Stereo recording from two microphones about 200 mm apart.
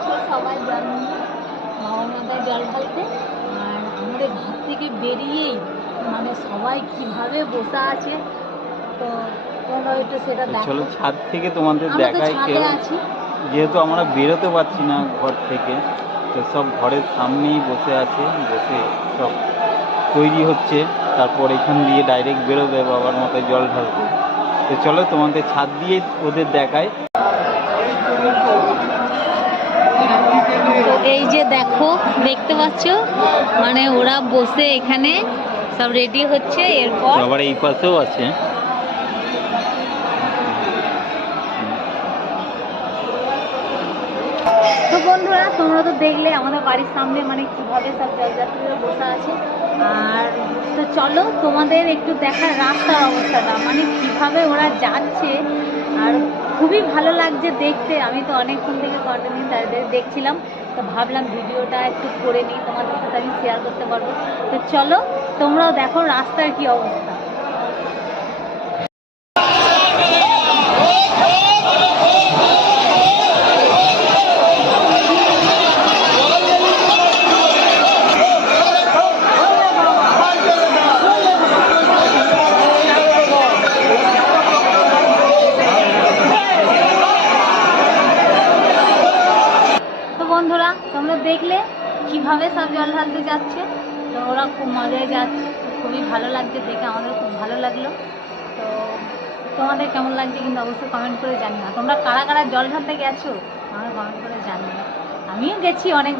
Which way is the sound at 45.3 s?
10° right (ahead or behind).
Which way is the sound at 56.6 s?
10° right (ahead or behind).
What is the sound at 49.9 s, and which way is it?
A woman's voice, 20° right (ahead or behind).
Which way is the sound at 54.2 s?
10° right (ahead or behind).